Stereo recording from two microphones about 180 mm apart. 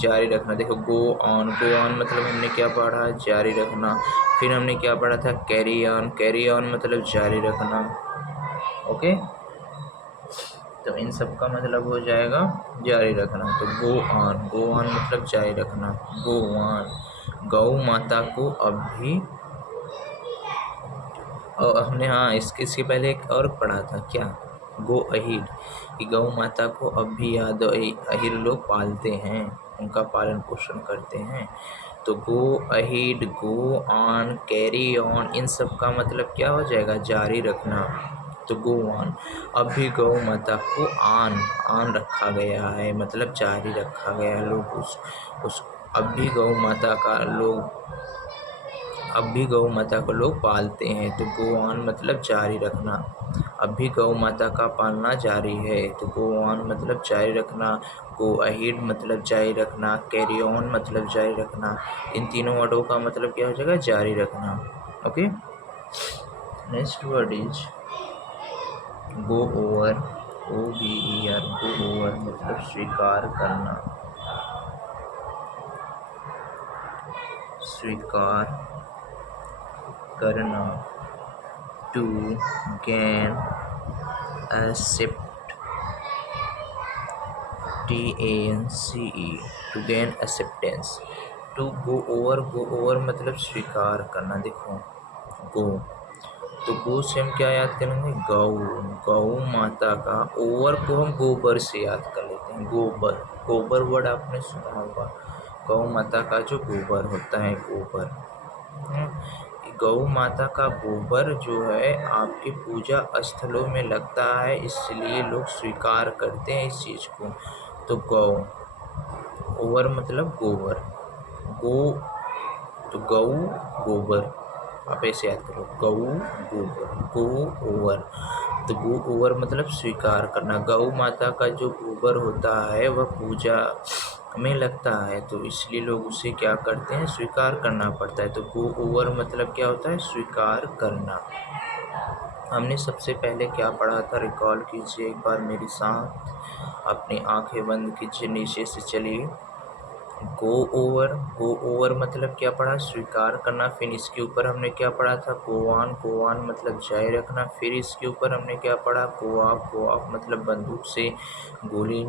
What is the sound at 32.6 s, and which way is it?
Speech, 75° left (ahead or behind).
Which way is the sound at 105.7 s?
70° left (ahead or behind).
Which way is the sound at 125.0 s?
75° left (ahead or behind).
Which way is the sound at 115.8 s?
80° left.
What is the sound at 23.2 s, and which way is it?
Speech, 75° left (ahead or behind).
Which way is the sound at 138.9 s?
80° left.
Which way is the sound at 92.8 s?
70° left (ahead or behind).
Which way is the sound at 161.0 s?
90° left.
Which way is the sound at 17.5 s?
80° left.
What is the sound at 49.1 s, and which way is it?
Speech, 85° left.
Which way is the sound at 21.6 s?
65° left (ahead or behind).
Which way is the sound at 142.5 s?
70° left (ahead or behind).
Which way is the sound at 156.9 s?
70° left (ahead or behind).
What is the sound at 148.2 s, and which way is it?
Speech, 75° left (ahead or behind).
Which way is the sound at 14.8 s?
90° left.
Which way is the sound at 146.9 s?
75° left (ahead or behind).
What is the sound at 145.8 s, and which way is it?
Speech, 90° left.